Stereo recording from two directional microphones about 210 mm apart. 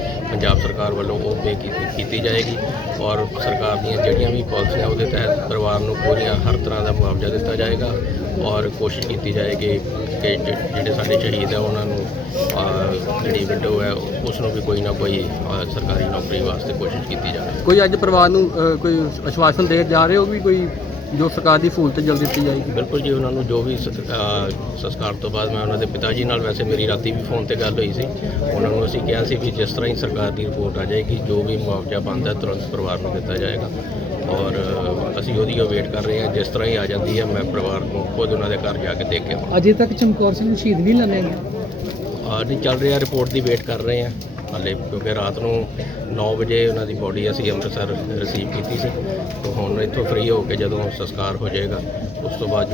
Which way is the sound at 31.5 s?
5° left (ahead or behind).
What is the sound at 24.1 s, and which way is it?
Speech, 5° left (ahead or behind).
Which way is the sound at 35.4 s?
5° left (ahead or behind).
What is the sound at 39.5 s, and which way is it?
Speech, 45° right (ahead or behind).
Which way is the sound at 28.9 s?
5° left (ahead or behind).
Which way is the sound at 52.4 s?
5° left (ahead or behind).